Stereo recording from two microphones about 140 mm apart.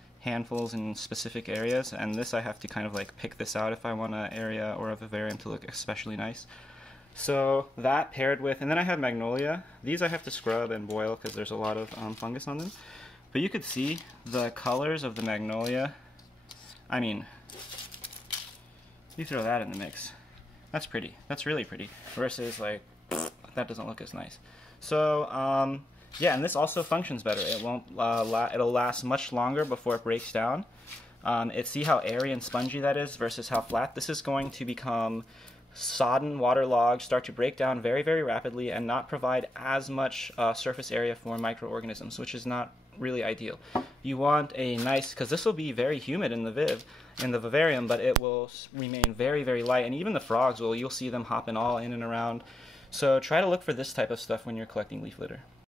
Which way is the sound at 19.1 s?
10° left (ahead or behind).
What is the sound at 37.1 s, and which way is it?
Speech, 5° left (ahead or behind).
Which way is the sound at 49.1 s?
5° left (ahead or behind).